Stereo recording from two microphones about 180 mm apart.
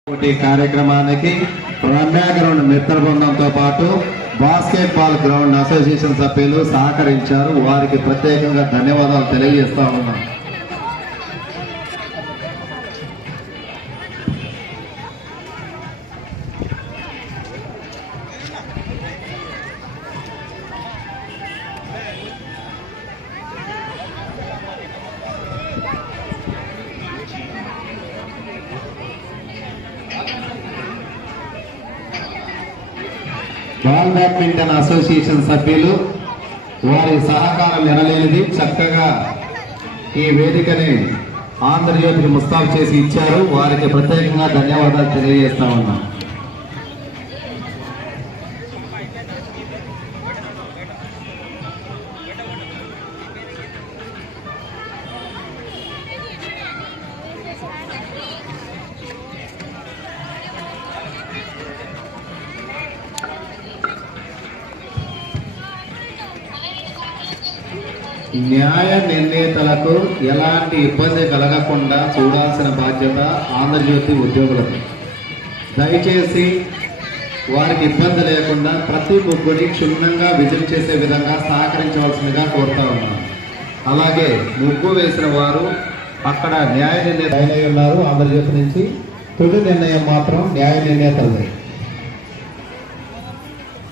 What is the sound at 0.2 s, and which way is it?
A man's voice, 65° right (ahead or behind).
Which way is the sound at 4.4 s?
50° right (ahead or behind).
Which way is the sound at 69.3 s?
50° right (ahead or behind).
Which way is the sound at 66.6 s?
35° right (ahead or behind).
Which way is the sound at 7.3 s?
65° right (ahead or behind).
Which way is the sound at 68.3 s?
45° right (ahead or behind).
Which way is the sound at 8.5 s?
60° right (ahead or behind).